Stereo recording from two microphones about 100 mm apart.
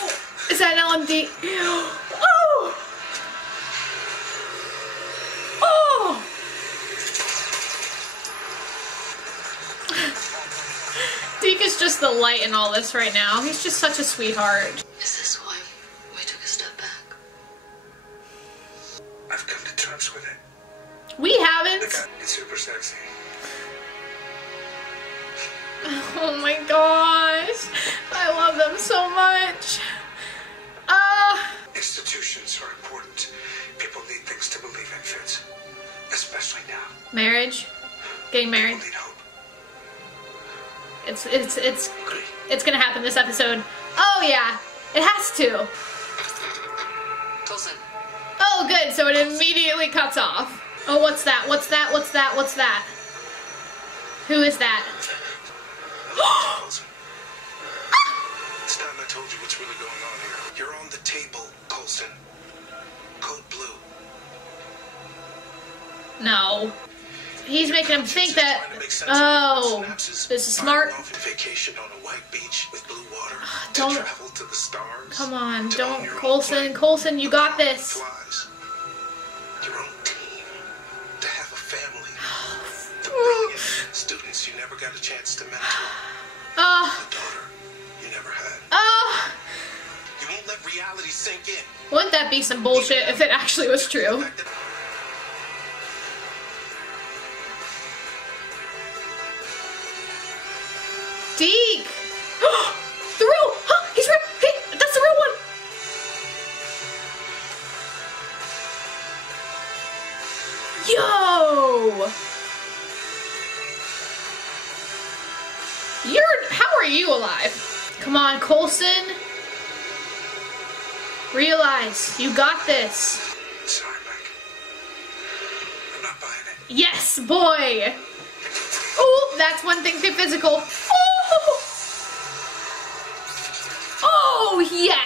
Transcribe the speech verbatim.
Sana konti. Oh! Oh! Deke is just the light in all this right now. He's just such a sweetheart. Is this why we took a step back? I've come to terms with it. We haven't. It's super sexy. Oh my gosh. I love them so much. Uh, Institutions are important. People need things to believe in, Fitz. Especially now. Marriage. Getting married. People need hope. It's it's it's it's gonna happen this episode. Oh yeah, it has to. Coulson. Oh good, so it immediately cuts off. Oh, what's that? What's that? What's that? What's that? Who is that? It's time I told you what's really going on here. You're on the table, Coulson. Code Blue. No. He's making him think that. Oh, this is smart. Vacation on a white beach with blue water. Don't travel to the stars. Come on, don't, Coulson. Coulson, you got this. Your own team. To have a family. The brilliant students you never got a chance to mentor. Oh. The daughter you never had. Oh. You won't let reality sink in. Wouldn't that be some bullshit if it actually was true? Deke! The real! Huh, he's real! Hey, that's the real one! Yo! You're... How are you alive? Come on, Coulson. Realize, you got this. Sorry, Mike. I'm not buying it. Yes, boy! Oh, that's one thing to physical. Oh! Oh, yes!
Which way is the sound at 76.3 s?
10° left (ahead or behind).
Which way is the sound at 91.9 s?
5° left (ahead or behind).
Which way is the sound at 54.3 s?
5° left (ahead or behind).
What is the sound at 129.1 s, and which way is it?
A woman's voice, 5° left (ahead or behind).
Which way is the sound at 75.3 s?
5° left (ahead or behind).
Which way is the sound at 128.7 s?
5° right (ahead or behind).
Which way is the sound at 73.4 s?
5° left (ahead or behind).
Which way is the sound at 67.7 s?
5° left (ahead or behind).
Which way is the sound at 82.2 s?
10° left (ahead or behind).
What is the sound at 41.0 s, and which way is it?
A woman's voice, 10° left (ahead or behind).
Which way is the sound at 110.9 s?
5° left (ahead or behind).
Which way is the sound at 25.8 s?
5° left (ahead or behind).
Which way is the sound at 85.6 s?
5° left (ahead or behind).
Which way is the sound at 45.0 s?
5° left (ahead or behind).